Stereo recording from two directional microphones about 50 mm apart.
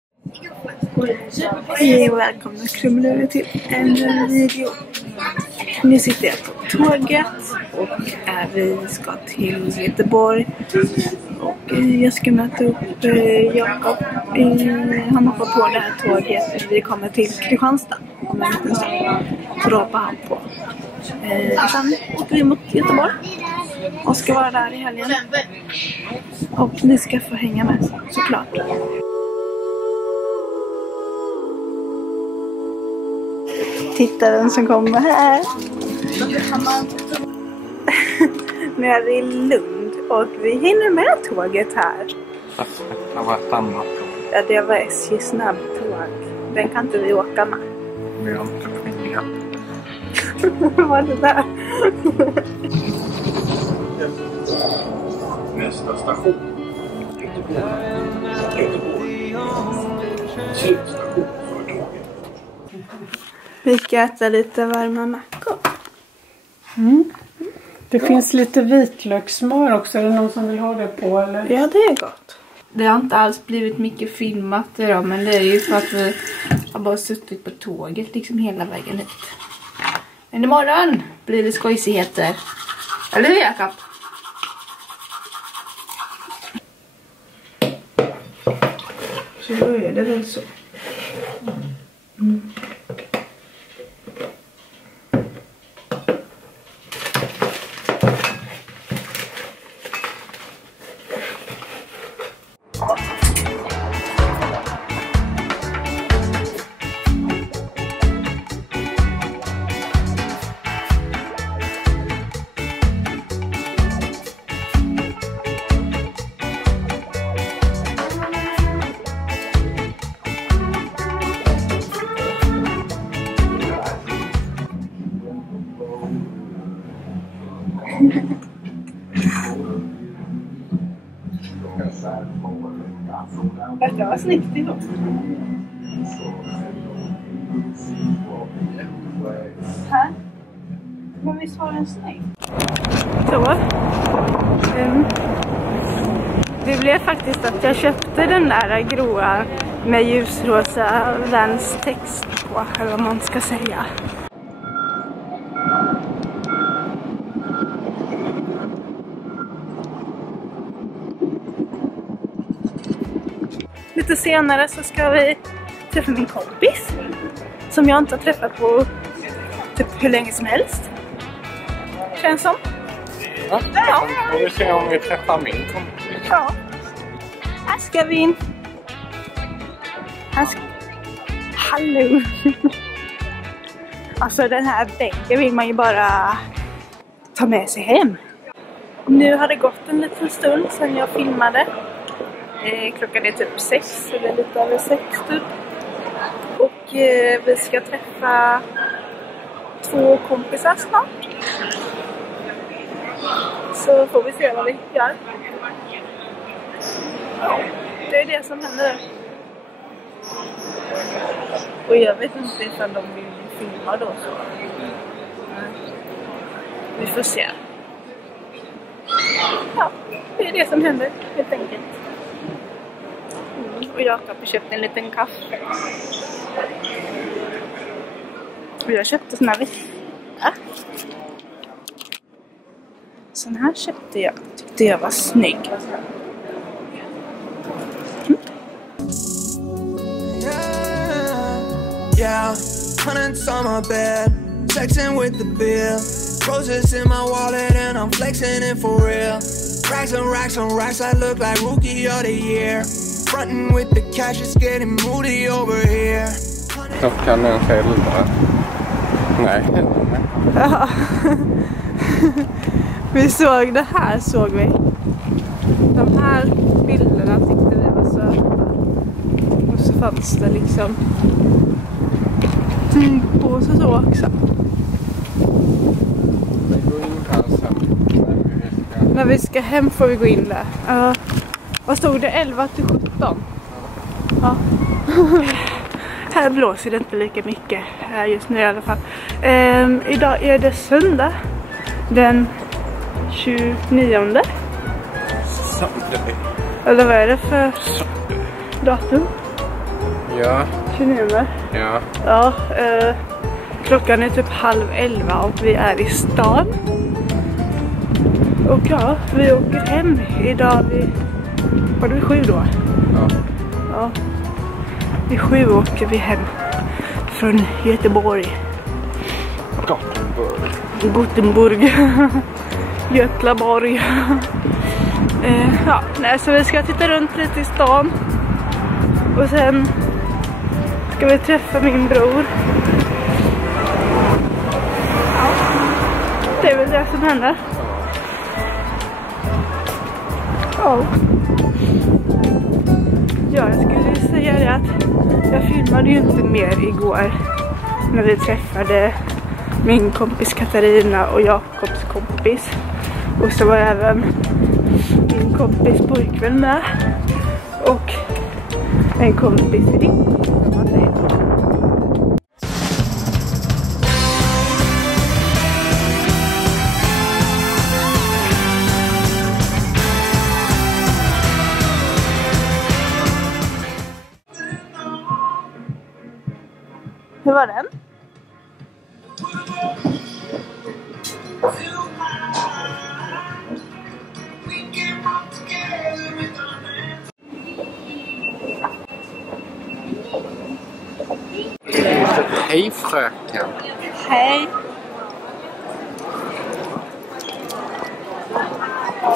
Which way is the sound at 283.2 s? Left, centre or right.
Centre.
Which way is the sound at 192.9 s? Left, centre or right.
Centre.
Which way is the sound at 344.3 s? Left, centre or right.
Centre.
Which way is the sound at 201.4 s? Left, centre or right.
Right.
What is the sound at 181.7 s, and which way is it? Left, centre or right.
Speech, centre.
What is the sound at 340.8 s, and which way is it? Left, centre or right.
Speech, left.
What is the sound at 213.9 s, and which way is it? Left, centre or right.
Speech, centre.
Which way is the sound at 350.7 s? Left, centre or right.
Centre.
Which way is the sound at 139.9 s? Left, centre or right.
Centre.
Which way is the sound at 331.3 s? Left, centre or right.
Centre.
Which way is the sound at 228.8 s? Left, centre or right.
Left.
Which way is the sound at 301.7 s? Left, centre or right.
Centre.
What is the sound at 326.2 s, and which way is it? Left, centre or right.
Speech, left.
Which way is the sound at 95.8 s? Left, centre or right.
Centre.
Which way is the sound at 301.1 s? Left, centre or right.
Centre.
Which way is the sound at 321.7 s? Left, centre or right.
Left.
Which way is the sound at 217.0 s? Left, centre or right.
Left.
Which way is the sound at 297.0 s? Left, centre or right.
Centre.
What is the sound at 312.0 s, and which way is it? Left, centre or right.
Speech, centre.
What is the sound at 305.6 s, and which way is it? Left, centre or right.
Speech, centre.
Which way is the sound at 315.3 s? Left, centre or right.
Centre.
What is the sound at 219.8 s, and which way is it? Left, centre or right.
Speech, centre.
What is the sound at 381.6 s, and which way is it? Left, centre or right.
Speech, centre.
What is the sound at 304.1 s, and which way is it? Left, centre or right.
Speech, centre.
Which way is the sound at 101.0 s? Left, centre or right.
Centre.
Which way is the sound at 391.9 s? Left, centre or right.
Left.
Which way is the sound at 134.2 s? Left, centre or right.
Centre.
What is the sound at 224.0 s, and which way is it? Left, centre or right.
Speech, left.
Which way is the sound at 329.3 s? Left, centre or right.
Centre.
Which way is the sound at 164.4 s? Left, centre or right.
Centre.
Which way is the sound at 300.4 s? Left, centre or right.
Centre.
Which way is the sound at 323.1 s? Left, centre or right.
Centre.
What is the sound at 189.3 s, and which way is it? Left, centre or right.
Speech, centre.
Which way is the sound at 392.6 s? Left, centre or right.
Centre.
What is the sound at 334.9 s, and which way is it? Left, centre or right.
Vehicle, right.